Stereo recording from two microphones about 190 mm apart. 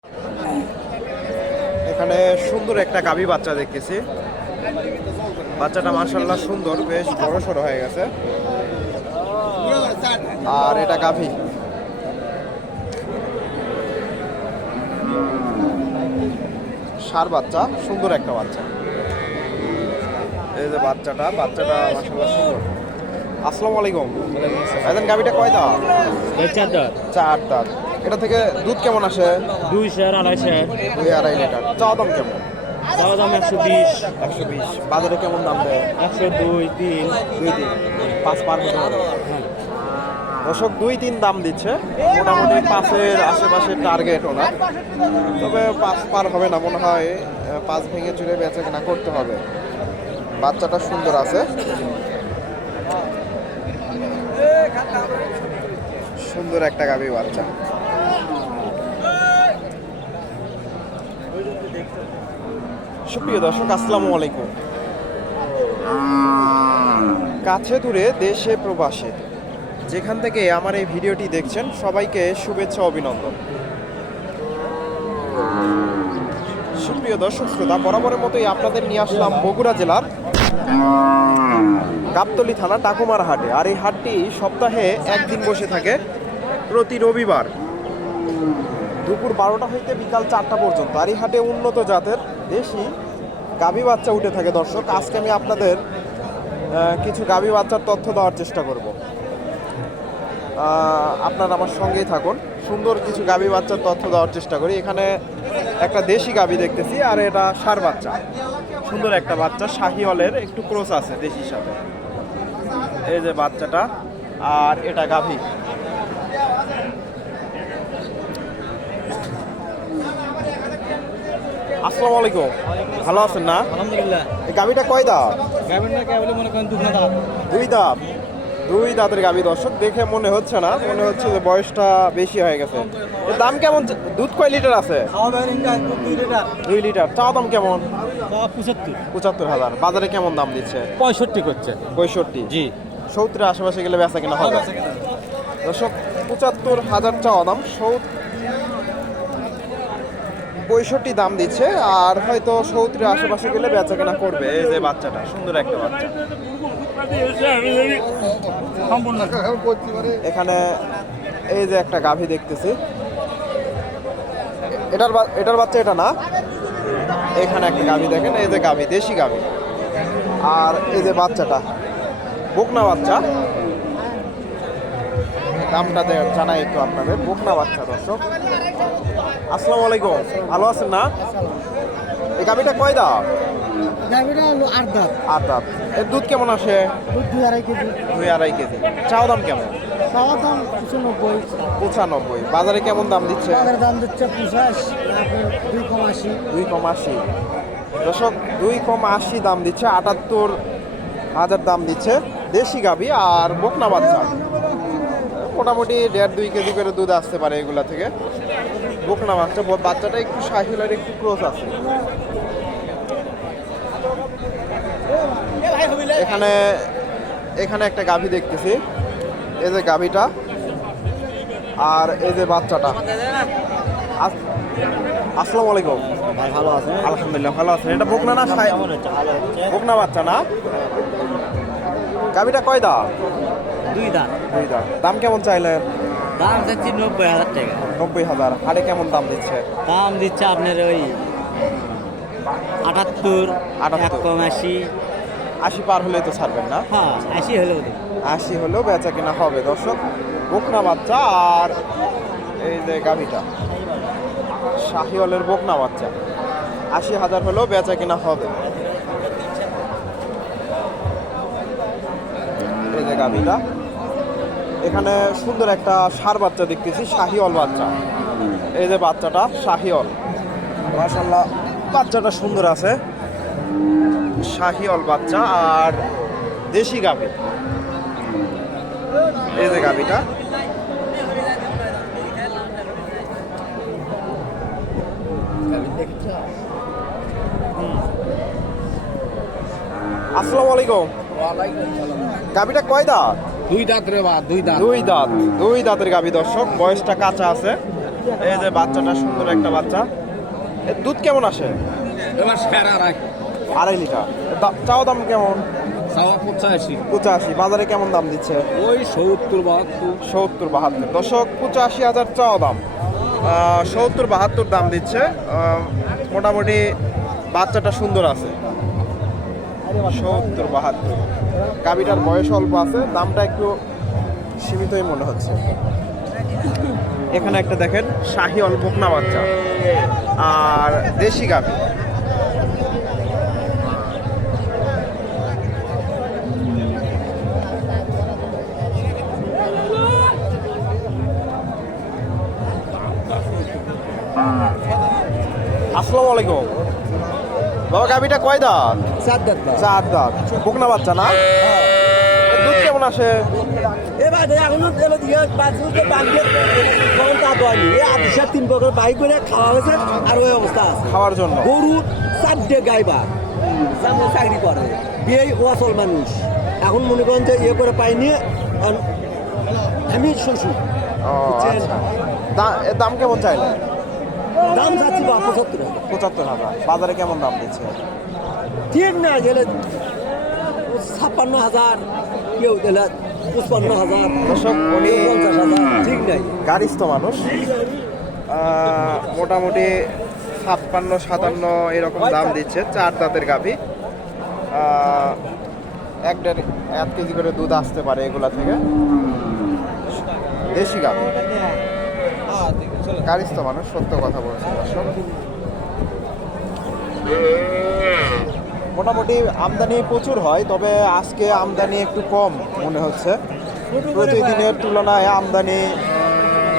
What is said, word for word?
এখানে সুন্দর একটা গাভী বাচ্চা দেখতেছি। বাচ্চাটা মাশাআল্লাহ সুন্দর, বেশ বড় সড়ো হয়ে গেছে। আর এটা গাভী। ষাঁড় বাচ্চা, সুন্দর একটা বাচ্চা। এই যে বাচ্চাটা, বাচ্চাটা মাশাআল্লাহ সুন্দর। আসসালামু আলাইকুম ভাইজান, গাভীটা কয় দাঁত? চার দাঁত। চার দাঁত। এটা থেকে দুধ কেমন আসে? দুই চার আড়াই চার দুই আড়াই লিটার। চাওয়া দাম কেমন? চাওয়া দাম একশো বিশ। একশো বিশ। বাজারে কেমন দাম দেয়? একশো দুই তিন দুই তিন পাঁচ পার হতে পারে। দর্শক দুই তিন দাম দিচ্ছে, মোটামুটি পাঁচের আশেপাশে টার্গেট ওনার, তবে পাঁচ পার হবে না মনে হয়, পাঁচ ভেঙে চুরে বেচা কেনা করতে হবে। বাচ্চাটা সুন্দর আছে, সুন্দর একটা গাভী বাচ্চা। সুপ্রিয় দর্শক আসসালামু আলাইকুম। কাছে দূরে দেশে প্রবাসে যেখান থেকে আমার এই ভিডিওটি দেখছেন সবাইকে শুভেচ্ছা অভিনন্দন। সুপ্রিয় দর্শক শ্রোতা, বরাবরের মতোই আপনাদের নিয়ে আসলাম বগুড়া জেলার গাবতলী থানা টাকুমার হাটে। আর এই হাটটি সপ্তাহে একদিন বসে থাকে, প্রতি রবিবার দুপুর বারোটা হইতে বিকাল চারটা পর্যন্ত। আর এই হাটে উন্নত জাতের দেশি গাভী বাচ্চা উঠে থাকে। দর্শক আজকে আমি আপনাদের কিছু গাভী বাচ্চার তথ্য দেওয়ার চেষ্টা করব, আপনারা আমার সঙ্গেই থাকুন। সুন্দর কিছু গাভী বাচ্চার তথ্য দেওয়ার চেষ্টা করি। এখানে একটা দেশি গাভী দেখতেছি, আর এটা ষাঁড় বাচ্চা, সুন্দর একটা বাচ্চা, শাহিওয়ালের একটু ক্রস আছে দেশির সাথে। এই যে বাচ্চাটা, আর এটা গাভী। আসসালামু আলাইকুম, ভালো আছেন না? আলহামদুলিল্লাহ। এই গাভীটা কয় দাঁত? গাভীটা কেবল মনে করেন দুই দাঁত। দুই দাঁত। দুই দাঁতের গাভী। দর্শক দেখে মনে হচ্ছে না, মনে হচ্ছে যে বয়সটা বেশি হয়ে গেছে। এর দাম কেমন? দুধ কয় লিটার আছে? দুই লিটার। চাওয়া দাম কেমন? পঁচাত্তর পঁচাত্তর হাজার। বাজারে কেমন দাম দিচ্ছে? পঁয়ষট্টি করছে। পঁয়ষট্টি? জি। সত্তরের আশেপাশে গেলে বেচা কেনা হবে। দর্শক পঁচাত্তর হাজার চাওয়া দাম, পঁয়ষট্টি দাম দিচ্ছে, আর হয়তো সত্তরের আশেপাশে গেলে বেচা কেনা করবে। এই যে বাচ্চাটা, সুন্দর একটা বাচ্চা। এখানে এই যে একটা গাভী দেখতেছি, এটার এটার বাচ্চা এটা না। এখানে একটা গাভী দেখেন, এই যে গাভী, দেশি গাভী। আর এই যে বাচ্চাটা বকনা বাচ্চা, দামটা জানাই একটু আপনাদের। বকনা বাচ্চা। দর্শক আসসালামু আলাইকুম, ভালো আছেন না? এই গাভীটা কয় দাঁত? গাভীটা আট দাঁত। আট দাঁত। এর দুধ কেমন আসে? দুধ দুই আড়াই কেজি। দুই আড়াই কেজি। চাওয়া দাম কেমন? চাওয়া দাম পঁচানব্বই। পঁচানব্বই। বাজারে কেমন দাম দিচ্ছে? বাজারে দাম দিচ্ছে পঞ্চাশ, দুই কম আশি। দুই কম আশি। দর্শক দুই কম আশি দাম দিচ্ছে, আটাত্তর হাজার দাম দিচ্ছে। দেশি গাভী আর বকনা বাচ্চা, মোটামুটি দেড় দুই কেজি করে দুধ আসতে পারে এগুলা থেকে। বকনা বাচ্চা, বাচ্চাটা একটু শাহিওয়ালের একটু ক্রস আছে। এখানে এখানে একটা গাভী দেখতেছি, এই যে গাভীটা আর এই যে বাচ্চাটা। আসসালামু আলাইকুম। ভালো আছেন? আলহামদুলিল্লাহ ভালো আছেন। এটা বকনা না বকনা বাচ্চা না? গাভীটা কয় দাঁত? দুই দাঁত। দুই দাঁত। দাম কেমন চাইলেন? দাম চাচ্ছি নব্বই হাজার টাকা। নব্বই হাজার। হাটে কেমন দাম দিচ্ছে? দাম দিচ্ছে আপনার ওই আটাত্তর আটাত্তর আশি। আশি পার হলে তো ছাড়বেন না? হ্যাঁ আশি হলেও আশি হলেও বেচা কিনা হবে। দর্শক বকনা বাচ্চা আর এই যে গাভীটা শাহিওয়ালের বকনা বাচ্চা, আশি হাজার হলেও বেচা কিনা হবে। এই যে গাভীটা, এখানে সুন্দর একটা ষাঁড় বাচ্চা দেখতেছি, শাহিওয়াল বাচ্চা। এই যে বাচ্চাটা শাহিওয়াল, মাশাআল্লাহ বাচ্চাটা সুন্দর আছে, শাহিওয়াল বাচ্চা আর দেশি গাভী। এই যে গাভীটা, আসসালামু আলাইকুম। গাভীটা কয় দাঁত? দুই দাঁত রে বা দুই দাঁত। দুই দাঁত। দুই দাঁতের গাভী। দর্শক বয়সটা কাঁচা আছে। এই যে বাচ্চাটা সুন্দর একটা বাচ্চা। এর দুধ কেমন আসে? এবার সাড়ে আড়াই আড়াই লিটার। চাও দাম কেমন? চাওয়া পঁচাশি। পঁচাশি। বাজারে কেমন দাম দিচ্ছে? ওই সত্তর বাহাত্তর। সত্তর বাহাত্তর। দর্শক পঁচাশি হাজার চাওয়া দাম, সত্তর বাহাত্তর দাম দিচ্ছে। মোটামুটি বাচ্চাটা সুন্দর আছে, সত্তর বাহাত্তর। গাভীটার বয়স অল্প আছে, দামটা একটু সীমিতই মনে হচ্ছে। এখানে একটা দেখেন শাহিওয়াল বকনা বাচ্চা আর দেশি গাভী। আসসালামু আলাইকুম। বাবা গাভীটা কয় দাঁত? চার দাঁত। চার দাঁত। বকনা বাচ্চা না? দুধ কেমন আসে? খাওয়ার জন্য গরু চারটে গাইবা চাকরি করে, বিয়ে ওয়াসল মানুষ এখন মনে করেন যে ইয়ে করে পাইনি আমি শ্বশুর। দাম কেমন চাইলে? দাম চাচ্ছি পঁচাত্তর পঁচাত্তর হাজার। বাজারে কেমন দাম দিচ্ছে? ঠিক না গেলে ছাপ্পান্ন হাজার, কেউ গেলে পঁচপান্ন হাজার, পঞ্চাশ হাজার। ঠিক নাই, গাড়িস্থ মানুষ। মোটামুটি ছাপ্পান্ন সাতান্ন এরকম দাম দিচ্ছে। চার দাঁতের গাভী, এক দেড় এক কেজি করে দুধ আসতে পারে এগুলা থেকে। দেশি গাভী, গাড়িস্থ মানুষ, সত্য কথা বলছে। মোটামুটি আমদানি প্রচুর হয়, তবে আজকে আমদানি একটু কম মনে হচ্ছে। প্রতিদিনের তুলনায় আমদানি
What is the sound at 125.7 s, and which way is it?
A man's voice, 50° left (ahead or behind).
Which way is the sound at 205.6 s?
10° left (ahead or behind).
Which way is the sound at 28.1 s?
5° left (ahead or behind).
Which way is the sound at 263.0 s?
10° left (ahead or behind).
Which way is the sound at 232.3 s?
15° left (ahead or behind).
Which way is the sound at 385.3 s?
55° left (ahead or behind).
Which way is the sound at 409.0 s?
20° left (ahead or behind).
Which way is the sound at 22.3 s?
45° left (ahead or behind).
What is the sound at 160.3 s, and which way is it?
A man's voice, 20° left (ahead or behind).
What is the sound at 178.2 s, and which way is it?
Chatter, 60° right (ahead or behind).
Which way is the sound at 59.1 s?
60° left (ahead or behind).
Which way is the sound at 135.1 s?
15° right (ahead or behind).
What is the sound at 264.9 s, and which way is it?
Speech, 20° left (ahead or behind).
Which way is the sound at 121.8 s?
10° left (ahead or behind).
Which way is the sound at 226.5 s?
25° right (ahead or behind).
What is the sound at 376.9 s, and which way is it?
Speech, 15° left (ahead or behind).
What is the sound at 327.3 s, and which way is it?
A man's voice, 5° left (ahead or behind).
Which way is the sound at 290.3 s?
10° left (ahead or behind).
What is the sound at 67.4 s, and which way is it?
Speech, 5° left (ahead or behind).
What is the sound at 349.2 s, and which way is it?
Speech, 50° left (ahead or behind).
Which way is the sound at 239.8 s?
40° right (ahead or behind).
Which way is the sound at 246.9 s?
40° right (ahead or behind).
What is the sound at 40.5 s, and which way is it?
Speech, 10° left (ahead or behind).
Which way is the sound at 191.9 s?
Centre (ahead or behind).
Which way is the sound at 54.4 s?
55° left (ahead or behind).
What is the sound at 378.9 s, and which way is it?
Speech, 50° left (ahead or behind).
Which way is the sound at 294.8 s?
10° left (ahead or behind).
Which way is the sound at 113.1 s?
5° left (ahead or behind).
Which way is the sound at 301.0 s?
Centre (ahead or behind).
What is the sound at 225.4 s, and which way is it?
Speech, 15° left (ahead or behind).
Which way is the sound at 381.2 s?
45° left (ahead or behind).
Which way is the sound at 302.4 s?
60° left (ahead or behind).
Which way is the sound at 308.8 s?
60° left (ahead or behind).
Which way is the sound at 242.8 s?
35° right (ahead or behind).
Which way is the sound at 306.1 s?
60° left (ahead or behind).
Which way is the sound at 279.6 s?
Centre (ahead or behind).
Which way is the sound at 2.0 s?
Centre (ahead or behind).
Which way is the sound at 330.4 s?
10° left (ahead or behind).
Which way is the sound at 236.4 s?
50° right (ahead or behind).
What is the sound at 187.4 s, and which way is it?
A man's voice, 45° left (ahead or behind).